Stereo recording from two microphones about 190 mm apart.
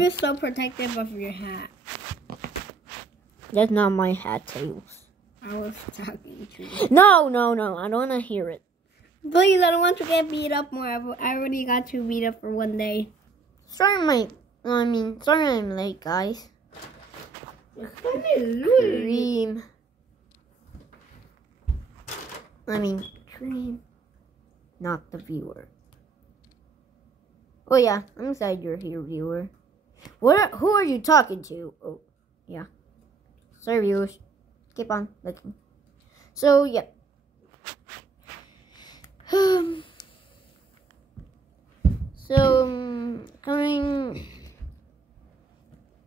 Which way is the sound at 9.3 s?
70° left (ahead or behind).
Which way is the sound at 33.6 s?
15° left (ahead or behind).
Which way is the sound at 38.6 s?
20° left (ahead or behind).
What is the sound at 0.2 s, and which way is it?
A woman's voice, 65° left (ahead or behind).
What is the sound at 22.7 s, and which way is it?
A woman's voice, 20° left (ahead or behind).